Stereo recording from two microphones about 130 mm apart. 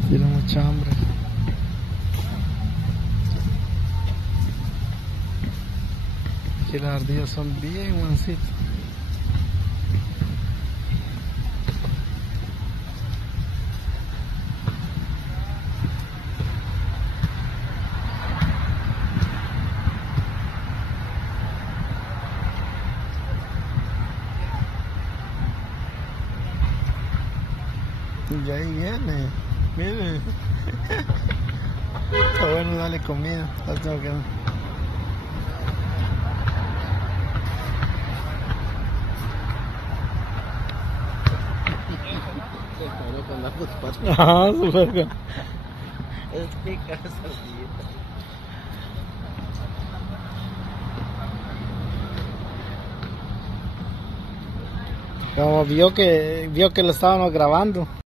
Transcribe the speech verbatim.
Tiene mucha hambre. Aquí las ardillas son bien mansitas. Y ahí viene, mire. Está bueno darle comida. La tengo que dar. Ah, super bien. Es que casa ardillita. Como vio que vio que lo estábamos grabando.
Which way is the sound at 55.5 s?
30° left (ahead or behind).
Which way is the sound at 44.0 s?
25° left (ahead or behind).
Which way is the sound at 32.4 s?
30° left (ahead or behind).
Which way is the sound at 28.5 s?
25° left (ahead or behind).